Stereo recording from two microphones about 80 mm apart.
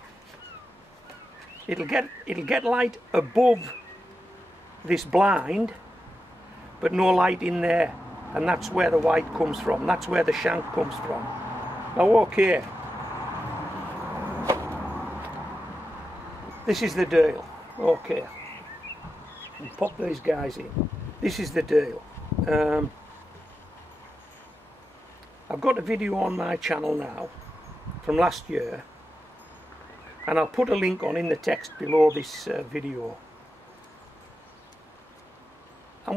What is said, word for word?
It'll get it'll get light above this blind, but no light in there, and that's where the white comes from. That's where the shank comes from. Now, okay, this is the deal. Okay, and pop these guys in. This is the deal. Um, I've got a video on my channel now from last year, and I'll put a link on in the text below this uh, video.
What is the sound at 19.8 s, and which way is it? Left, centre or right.
Speech, centre.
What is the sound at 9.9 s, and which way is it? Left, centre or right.
Speech, centre.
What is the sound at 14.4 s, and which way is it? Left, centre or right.
Arrow, right.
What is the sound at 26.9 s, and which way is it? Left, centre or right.
Speech, right.